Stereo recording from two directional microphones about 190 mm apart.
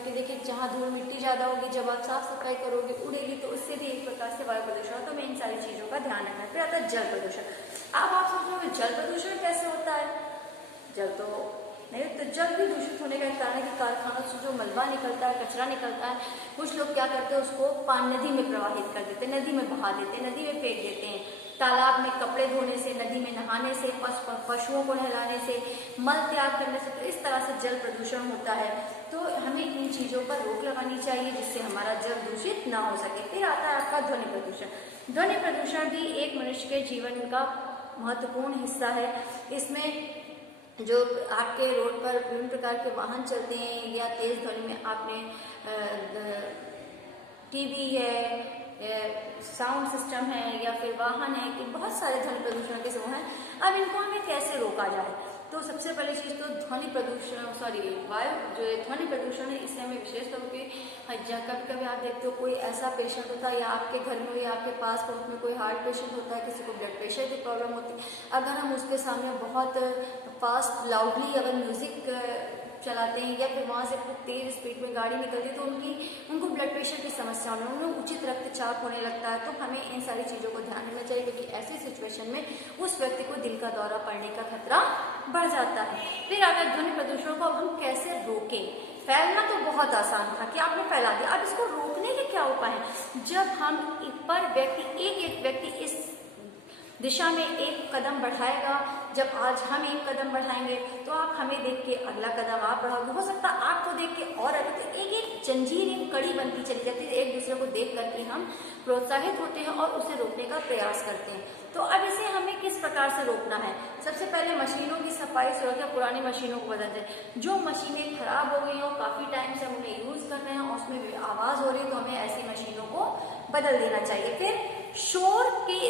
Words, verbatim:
देखिए जहाँ धूल मिट्टी ज्यादा होगी, जब आप साफ सफाई करोगे उड़ेगी तो उससे भी एक प्रकार से वायु प्रदूषण हो। तो हमें इन सारी चीजों का ध्यान रखना है। फिर आता है जल प्रदूषण। अब आप सोच रहे हो जल प्रदूषण कैसे होता है? जल तो नहीं, तो जल भी दूषित होने का कारण है कि कारखानों से जो मलबा निकलता है, कचरा निकलता है, कुछ लोग क्या करते हैं उसको पानी नदी में प्रवाहित कर देते हैं, नदी में बहा देते हैं, नदी में फेंक देते हैं। तालाब में कपड़े धोने से, नदी में नहाने से, पशुओं को नहलाने से, मल त्याग करने से, तो इस तरह से जल प्रदूषण होता है। तो हमें इन चीजों पर रोक लगानी चाहिए जिससे हमारा जल दूषित ना हो सके। फिर आता है आपका ध्वनि प्रदूषण। ध्वनि प्रदूषण भी एक मनुष्य के जीवन का महत्वपूर्ण हिस्सा है। इसमें जो आपके रोड पर विभिन्न प्रकार के वाहन चलते हैं या तेज ध्वनि में आपने टीवी है, साउंड सिस्टम है या फिर वाहन है, कि बहुत सारे ध्वनि प्रदूषण के समूह हैं। अब इनको हमें कैसे रोका जाए? तो सबसे पहले चीज तो ध्वनि प्रदूषण सॉरी वायु जो ध्वनि प्रदूषण है इससे हमें विशेष तौर पे कभी कभी आप देखते हो कोई ऐसा पेशेंट होता है या आपके घर में या आपके पास पड़ोस में कोई हार्ट पेशेंट होता है, किसी को ब्लड प्रेशर की प्रॉब्लम होती है, अगर हम उसके सामने बहुत फास्ट लाउडली अगर म्यूजिक चलाते हैं या फिर वहाँ से खूब तेज स्पीड में गाड़ी निकलती है तो उनकी उनको ब्लड प्रेशर की समस्या होने, उन्हें उचित रक्तचाप होने लगता है। तो हमें इन सारी चीज़ों को ध्यान रखना चाहिए क्योंकि ऐसी सिचुएशन में उस व्यक्ति को दिल का दौरा पड़ने का खतरा बढ़ जाता है। फिर अगर ध्वनि प्रदूषण को अब हम कैसे रोकें? फैलना तो बहुत आसान था कि आपने फैला दिया, अब इसको रोकने के क्या उपाय हैं? जब हम पर व्यक्ति एक एक व्यक्ति इस दिशा में एक कदम बढ़ाएगा, जब आज हम एक कदम बढ़ाएंगे तो आप हमें देख के अगला कदम आप बढ़ाओगे, हो सकता है आपको देख के और अगर तो एक एक जंजीर एक कड़ी बनती चली जाती है, एक दूसरे को देख करके हम प्रोत्साहित होते हैं और उसे रोकने का प्रयास करते हैं। तो अब इसे हमें किस प्रकार से रोकना है? सबसे पहले मशीनों की सफाई सुरक्षा, पुरानी मशीनों को बदल दें। जो मशीनें खराब हो गई हो, काफी टाइम से हम उन्हें यूज कर रहे हैं और उसमें आवाज हो रही है तो हमें ऐसी मशीनों को बदल देना चाहिए। फिर शोर की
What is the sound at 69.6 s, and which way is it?
A woman's voice, 15° right (ahead or behind).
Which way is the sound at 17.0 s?
15° right (ahead or behind).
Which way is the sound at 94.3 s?
5° right (ahead or behind).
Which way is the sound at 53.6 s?
10° right (ahead or behind).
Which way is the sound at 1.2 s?
20° right (ahead or behind).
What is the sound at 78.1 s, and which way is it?
A woman's voice, 15° right (ahead or behind).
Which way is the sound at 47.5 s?
15° right (ahead or behind).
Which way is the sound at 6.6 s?
15° right (ahead or behind).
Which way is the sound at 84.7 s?
10° right (ahead or behind).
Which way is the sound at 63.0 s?
15° right (ahead or behind).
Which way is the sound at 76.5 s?
15° right (ahead or behind).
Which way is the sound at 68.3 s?
15° right (ahead or behind).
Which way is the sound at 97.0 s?
5° right (ahead or behind).